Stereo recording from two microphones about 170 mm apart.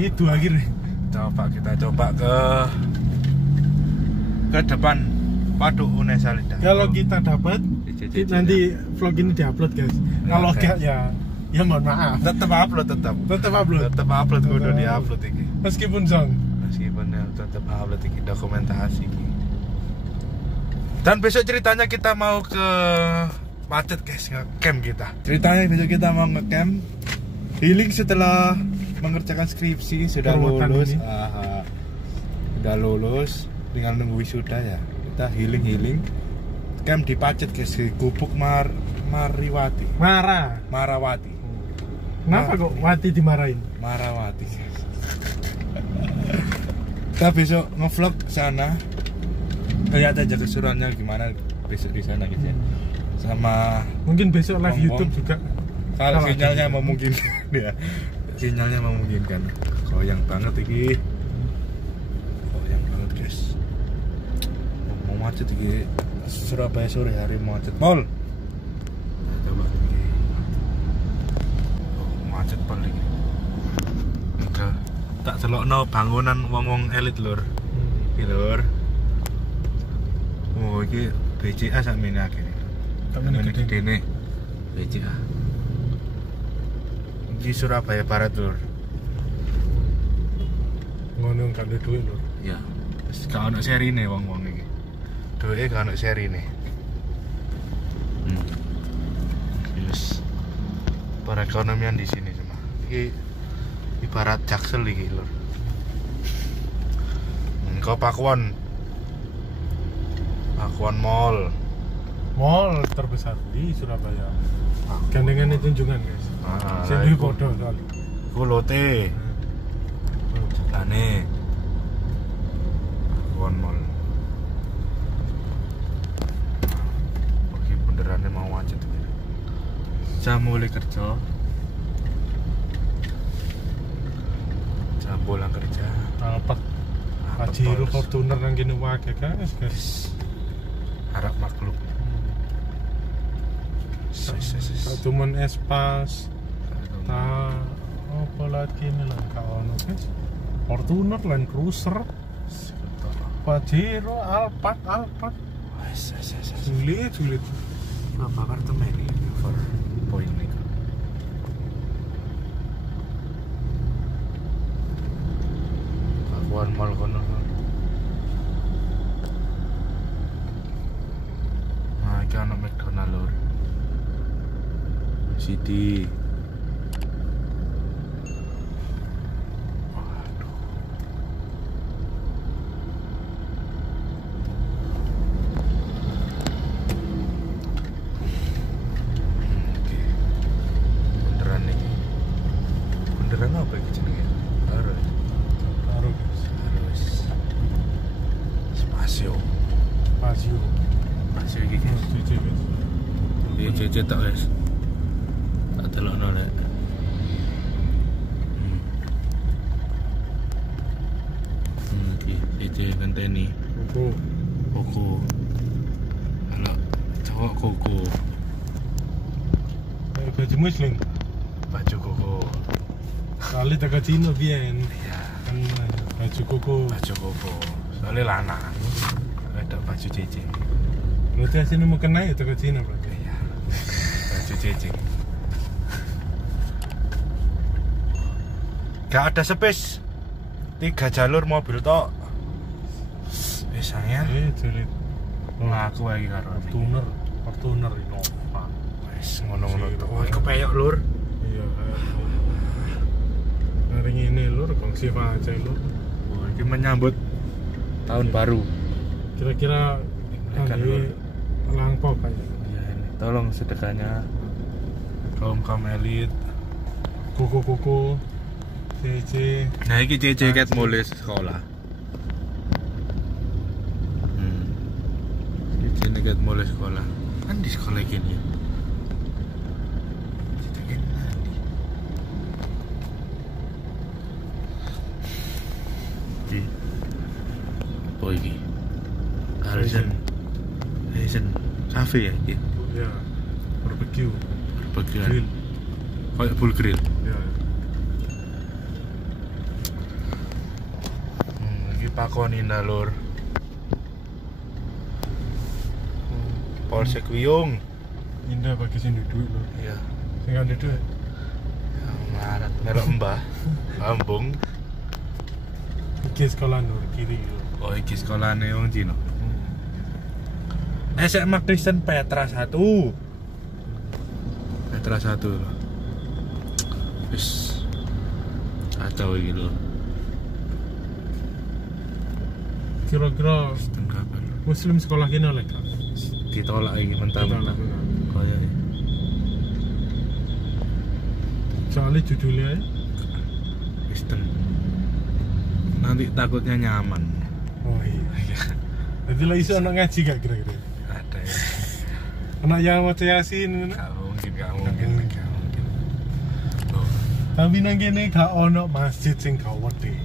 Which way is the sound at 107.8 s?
5° right (ahead or behind).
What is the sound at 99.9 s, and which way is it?
Vehicle, centre (ahead or behind).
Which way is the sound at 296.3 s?
5° left (ahead or behind).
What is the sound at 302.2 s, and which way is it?
Speech, 15° right (ahead or behind).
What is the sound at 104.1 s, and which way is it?
Speech, 5° right (ahead or behind).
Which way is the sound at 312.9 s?
Centre (ahead or behind).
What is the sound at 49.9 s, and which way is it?
Speech, 25° left (ahead or behind).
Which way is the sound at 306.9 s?
5° left (ahead or behind).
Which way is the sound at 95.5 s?
5° right (ahead or behind).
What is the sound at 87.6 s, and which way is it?
Speech, 10° right (ahead or behind).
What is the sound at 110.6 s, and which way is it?
Speech, 5° right (ahead or behind).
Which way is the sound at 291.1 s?
10° left (ahead or behind).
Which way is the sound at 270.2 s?
10° left (ahead or behind).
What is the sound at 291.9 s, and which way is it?
Speech, 10° left (ahead or behind).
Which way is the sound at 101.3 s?
10° right (ahead or behind).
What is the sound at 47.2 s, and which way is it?
Speech, 25° left (ahead or behind).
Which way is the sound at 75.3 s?
Centre (ahead or behind).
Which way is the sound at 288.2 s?
Centre (ahead or behind).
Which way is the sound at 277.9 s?
10° left (ahead or behind).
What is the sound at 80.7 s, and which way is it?
Speech, 10° right (ahead or behind).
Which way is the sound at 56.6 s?
20° left (ahead or behind).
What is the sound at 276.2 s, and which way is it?
Speech, 15° left (ahead or behind).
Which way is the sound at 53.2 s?
20° left (ahead or behind).